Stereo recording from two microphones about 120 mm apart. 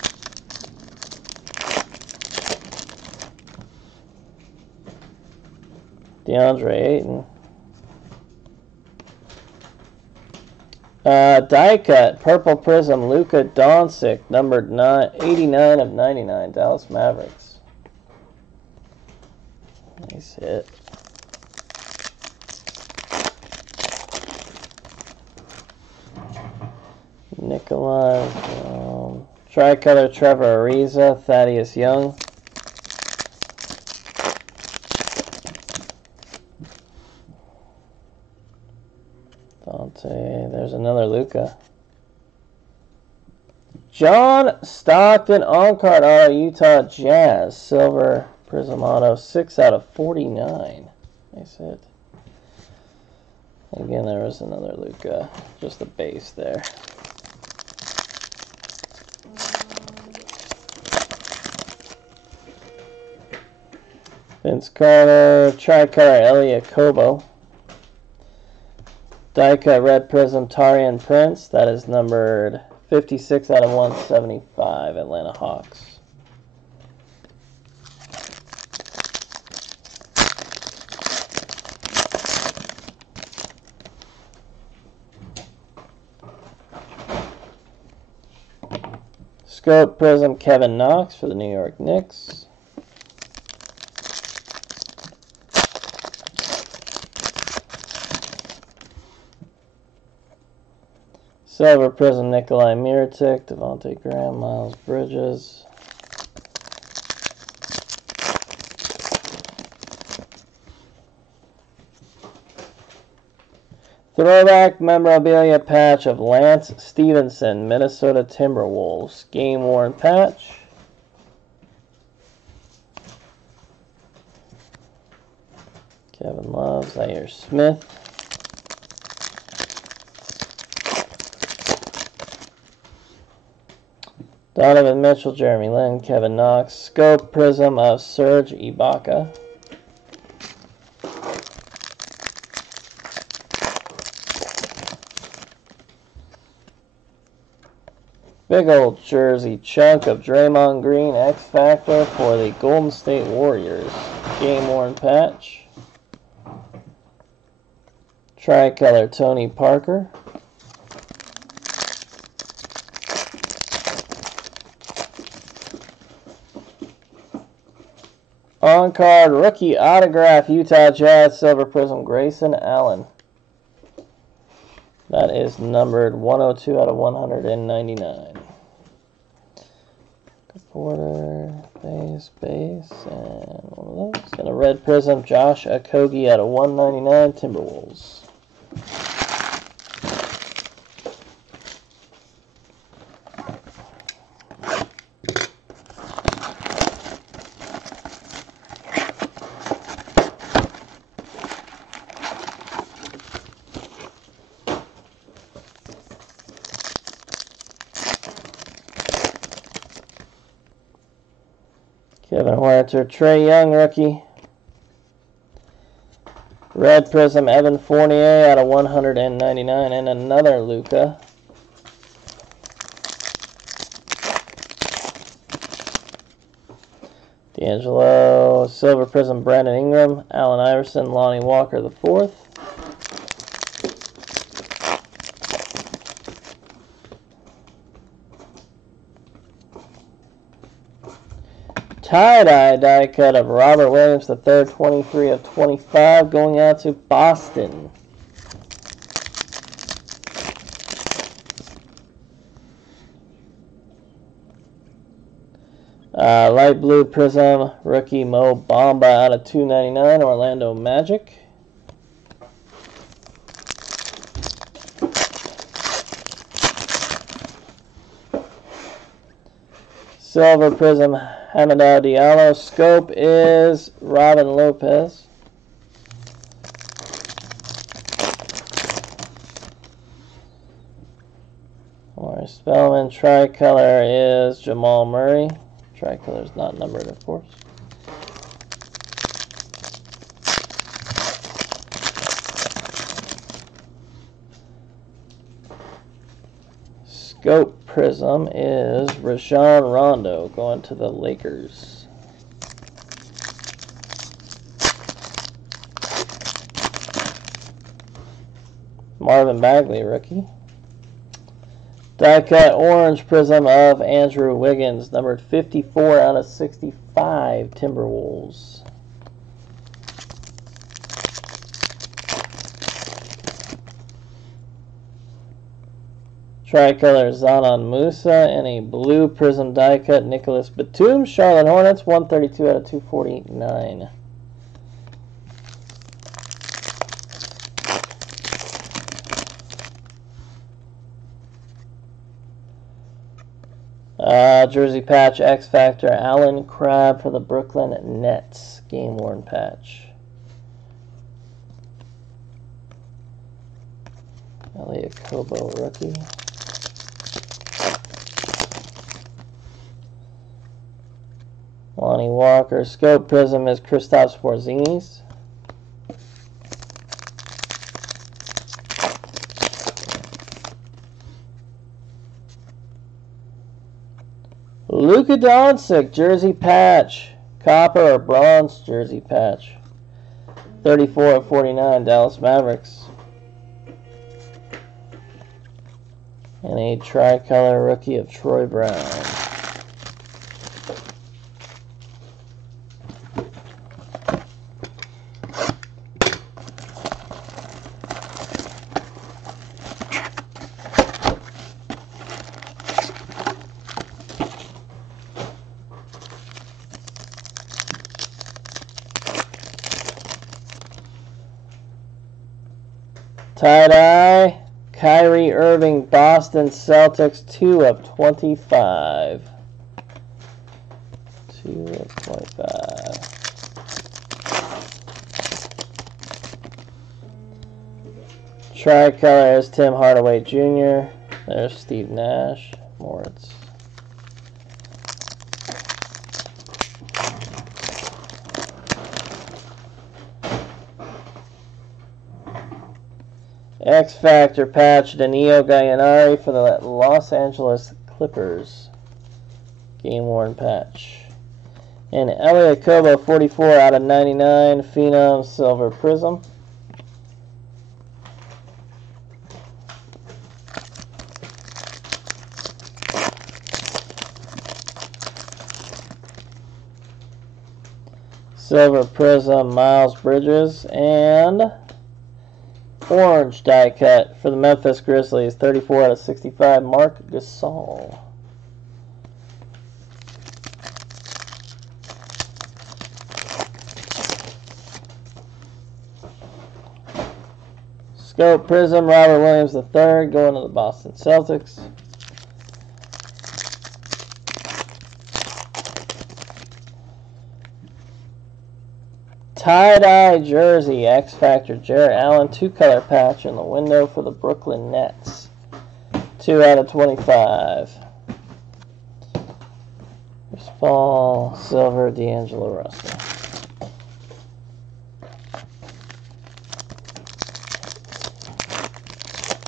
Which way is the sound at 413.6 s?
Centre (ahead or behind).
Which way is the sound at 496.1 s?
Centre (ahead or behind).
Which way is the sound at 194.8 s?
25° left (ahead or behind).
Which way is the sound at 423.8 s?
5° left (ahead or behind).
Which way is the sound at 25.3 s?
20° right (ahead or behind).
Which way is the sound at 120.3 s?
25° left (ahead or behind).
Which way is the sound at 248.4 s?
Centre (ahead or behind).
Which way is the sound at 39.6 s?
Centre (ahead or behind).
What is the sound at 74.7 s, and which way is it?
Speech, 5° left (ahead or behind).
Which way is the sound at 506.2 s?
Centre (ahead or behind).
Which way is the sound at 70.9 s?
Centre (ahead or behind).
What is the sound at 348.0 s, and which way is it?
Speech, 5° left (ahead or behind).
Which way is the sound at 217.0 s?
Centre (ahead or behind).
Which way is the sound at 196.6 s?
5° right (ahead or behind).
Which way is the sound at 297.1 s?
Centre (ahead or behind).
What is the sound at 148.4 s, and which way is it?
Speech, centre (ahead or behind).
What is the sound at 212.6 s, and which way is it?
Speech, centre (ahead or behind).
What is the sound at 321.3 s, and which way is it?
Crumpling, 5° left (ahead or behind).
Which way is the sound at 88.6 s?
20° left (ahead or behind).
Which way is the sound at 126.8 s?
Centre (ahead or behind).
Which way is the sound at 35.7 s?
Centre (ahead or behind).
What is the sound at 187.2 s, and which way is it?
Speech, centre (ahead or behind).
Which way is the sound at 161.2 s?
5° left (ahead or behind).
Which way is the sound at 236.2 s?
Centre (ahead or behind).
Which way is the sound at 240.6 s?
Centre (ahead or behind).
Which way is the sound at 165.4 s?
Centre (ahead or behind).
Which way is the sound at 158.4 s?
Centre (ahead or behind).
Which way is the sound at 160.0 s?
Centre (ahead or behind).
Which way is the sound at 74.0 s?
25° left (ahead or behind).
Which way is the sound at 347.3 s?
20° left (ahead or behind).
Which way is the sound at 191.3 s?
35° left (ahead or behind).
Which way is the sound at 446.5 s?
25° left (ahead or behind).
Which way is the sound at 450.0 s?
5° left (ahead or behind).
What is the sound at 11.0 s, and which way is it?
Speech, 5° right (ahead or behind).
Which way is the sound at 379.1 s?
5° left (ahead or behind).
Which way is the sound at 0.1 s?
5° left (ahead or behind).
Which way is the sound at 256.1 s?
Centre (ahead or behind).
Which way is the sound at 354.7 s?
5° right (ahead or behind).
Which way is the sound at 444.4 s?
5° left (ahead or behind).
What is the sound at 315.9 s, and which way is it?
Speech, 25° left (ahead or behind).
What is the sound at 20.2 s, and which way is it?
Crumpling, centre (ahead or behind).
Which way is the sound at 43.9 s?
5° left (ahead or behind).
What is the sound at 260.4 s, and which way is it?
Speech, centre (ahead or behind).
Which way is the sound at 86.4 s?
Centre (ahead or behind).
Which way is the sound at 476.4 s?
20° left (ahead or behind).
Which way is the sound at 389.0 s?
25° right (ahead or behind).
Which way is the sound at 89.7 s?
Centre (ahead or behind).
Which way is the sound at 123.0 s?
Centre (ahead or behind).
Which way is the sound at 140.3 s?
Centre (ahead or behind).